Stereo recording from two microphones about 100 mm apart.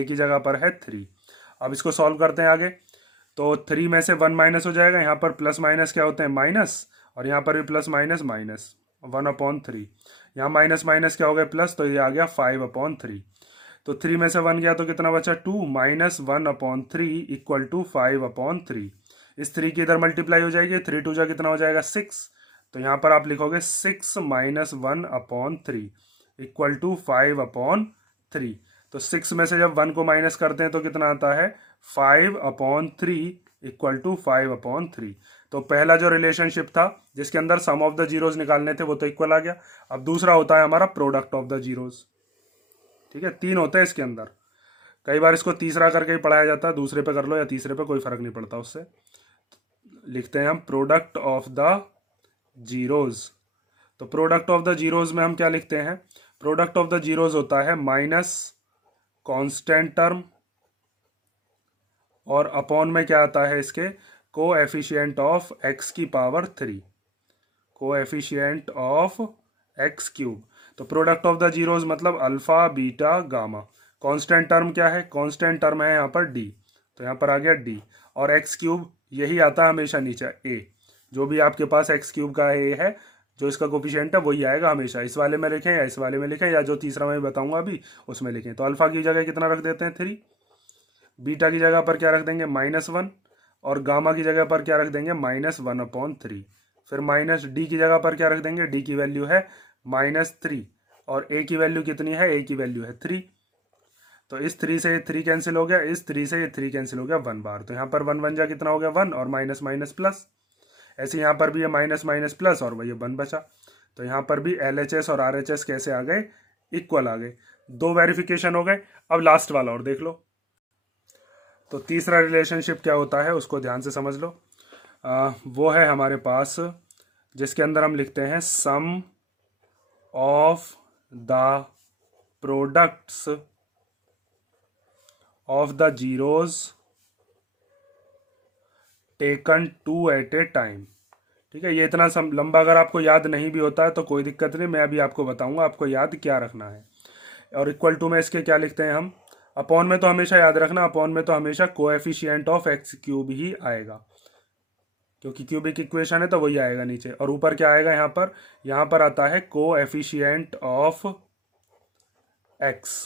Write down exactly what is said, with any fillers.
की जगह पर है थ्री। अब इसको सॉल्व करते हैं आगे, तो थ्री में से वन माइनस हो जाएगा, यहाँ पर प्लस माइनस क्या होते हैं माइनस, और यहाँ पर भी plus minus minus one upon three, यहाँ माइनस माइनस क्या हो गया प्लस, तो ये आ गया फाइव अपॉन थ्री। तो थ्री में से वन गया तो कितना बचा to, minus one upon three equal to five upon three. इस थ्री की इधर मल्टीप्लाई हो जाएगी, थ्री टू जा कितना हो जाएगा सिक्स, तो यहाँ पर आप लिखोगे six minus one upon three equal to five upon three. तो सिक्स में से जब वन को माइनस करते हैं तो कितना आता है five upon three equal to five upon three. तो पहला जो रिलेशनशिप था जिसके अंदर सम ऑफ द जीरोज निकालने थे वो तो इक्वल आ गया। अब दूसरा होता है हमारा प्रोडक्ट ऑफ द जीरोज, ठीक है, तीन होते हैं इसके अंदर। कई बार इसको तीसरा करके ही पढ़ाया जाता है, दूसरे पे कर लो या तीसरे पे कोई फर्क नहीं पड़ता उससे। लिखते हैं हम प्रोडक्ट ऑफ द जीरोज। तो प्रोडक्ट ऑफ द जीरोज में हम क्या लिखते हैं, प्रोडक्ट ऑफ द जीरोज होता है माइनस कांस्टेंट टर्म और अपॉन में क्या आता है इसके कोएफिशिएंट ऑफ एक्स की power three, coefficient of x cube. तो प्रोडक्ट ऑफ द जीरोज मतलब alpha beta gamma. Constant term क्या है, कांस्टेंट टर्म है यहाँ पर डी, तो यहाँ पर आ गया डी, और एक्स क्यूब यही आता है हमेशा नीचे ए, जो भी आपके पास एक्स क्यूब का ए है जो इसका कोफिशिएंट है वही आएगा हमेशा। इस वाले में लिखें या इस वाले में लिखें या जो तीसरा मैं बताऊंगा अभी उसमें लिखें। तो अल्फा की जगह कितना रख देते हैं थ्री, बीटा की जगह पर क्या रख देंगे माइनस वन, और गामा की जगह पर क्या रख देंगे माइनस वन अपॉन थ्री। फिर माइनस डी की जगह पर क्या रख देंगे, डी की वैल्यू है माइनस थ्री, और ए की वैल्यू कितनी है, ए की वैल्यू है थ्री। तो इस थ्री से ये थ्री कैंसिल हो गया, इस थ्री से ये थ्री कैंसिल हो गया वन बार, तो यहाँ पर वन वन जा कितना हो गया वन, और माइनस माइनस प्लस। ऐसे यहाँ पर भी ये माइनस माइनस प्लस और वही वन बचा। तो यहाँ पर भी एल एच एस और आर एच एस कैसे आ गए, इक्वल आ गए। दो वेरिफिकेशन हो गए। अब लास्ट वाला और देख लो। तो तीसरा रिलेशनशिप क्या होता है उसको ध्यान से समझ लो। आ, वो है हमारे पास जिसके अंदर हम लिखते हैं सम of the products of the zeros taken to eight A time. ठीक है, ये इतना लंबा अगर आपको याद नहीं भी होता है तो कोई दिक्कत नहीं, मैं अभी आपको बताऊंगा आपको याद क्या रखना है। और इक्वल टू में इसके क्या लिखते हैं हम, अपॉन में तो हमेशा याद रखना, अपॉन में तो हमेशा कोएफिशिएंट ऑफ एक्स क्यूब ही आएगा, क्योंकि क्यूबिक इक्वेशन है तो वही आएगा नीचे। और ऊपर क्या आएगा यहाँ पर, यहाँ पर आता है कोएफिशिएंट ऑफ एक्स।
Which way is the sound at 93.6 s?
45° right (ahead or behind).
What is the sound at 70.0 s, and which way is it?
Speech, 50° right (ahead or behind).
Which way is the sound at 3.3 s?
60° right (ahead or behind).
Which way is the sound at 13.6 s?
55° right (ahead or behind).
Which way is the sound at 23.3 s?
50° right (ahead or behind).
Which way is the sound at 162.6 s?
55° right (ahead or behind).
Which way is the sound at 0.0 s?
45° right (ahead or behind).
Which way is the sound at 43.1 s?
50° right (ahead or behind).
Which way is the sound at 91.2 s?
45° right (ahead or behind).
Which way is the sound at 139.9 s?
50° right (ahead or behind).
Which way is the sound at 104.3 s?
45° right (ahead or behind).